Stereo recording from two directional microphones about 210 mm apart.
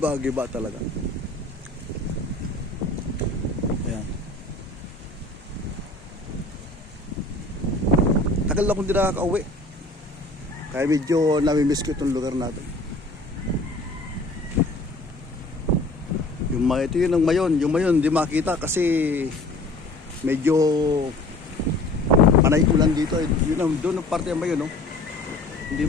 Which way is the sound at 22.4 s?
15° right (ahead or behind).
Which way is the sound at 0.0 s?
5° right (ahead or behind).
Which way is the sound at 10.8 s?
15° right (ahead or behind).